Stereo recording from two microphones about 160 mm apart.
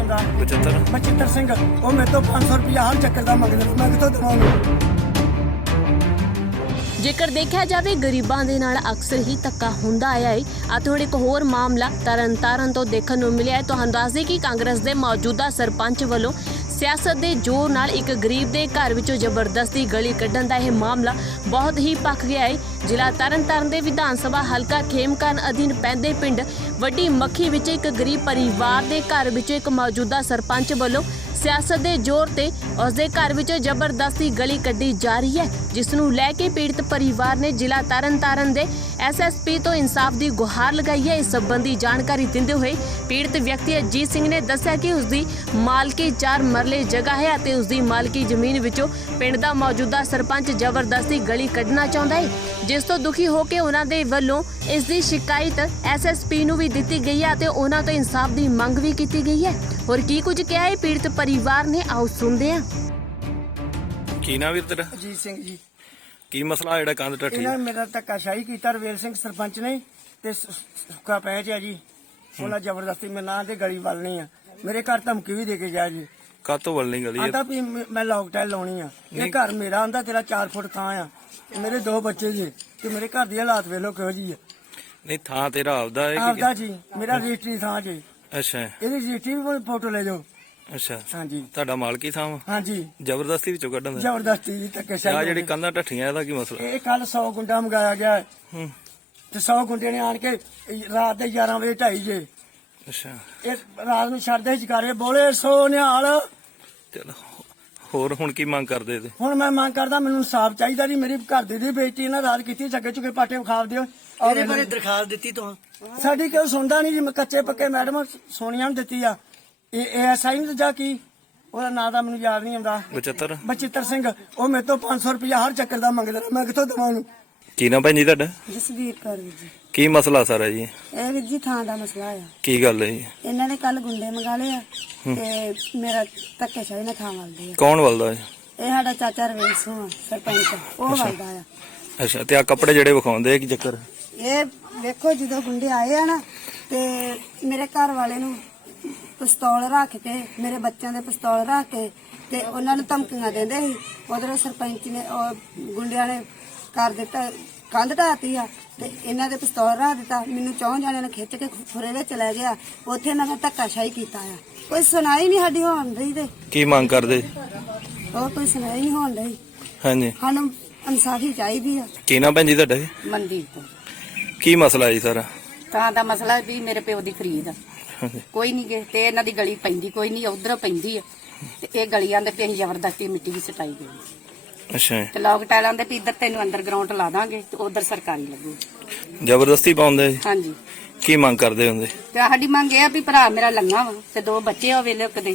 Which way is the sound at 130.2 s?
Centre (ahead or behind).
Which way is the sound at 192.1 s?
15° right (ahead or behind).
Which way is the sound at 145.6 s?
20° right (ahead or behind).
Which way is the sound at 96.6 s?
15° right (ahead or behind).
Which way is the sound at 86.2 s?
10° right (ahead or behind).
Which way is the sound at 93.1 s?
Centre (ahead or behind).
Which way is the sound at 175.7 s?
15° right (ahead or behind).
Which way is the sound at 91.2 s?
15° right (ahead or behind).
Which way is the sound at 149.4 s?
10° right (ahead or behind).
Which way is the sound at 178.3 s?
15° right (ahead or behind).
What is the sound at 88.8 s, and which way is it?
Speech, 15° right (ahead or behind).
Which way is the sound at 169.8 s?
Centre (ahead or behind).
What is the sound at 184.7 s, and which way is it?
Speech, centre (ahead or behind).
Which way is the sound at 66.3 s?
5° right (ahead or behind).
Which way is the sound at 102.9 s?
Centre (ahead or behind).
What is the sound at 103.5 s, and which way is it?
Speech, 15° right (ahead or behind).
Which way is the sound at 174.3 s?
Centre (ahead or behind).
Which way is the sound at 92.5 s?
15° right (ahead or behind).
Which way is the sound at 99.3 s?
10° right (ahead or behind).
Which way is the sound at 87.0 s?
15° right (ahead or behind).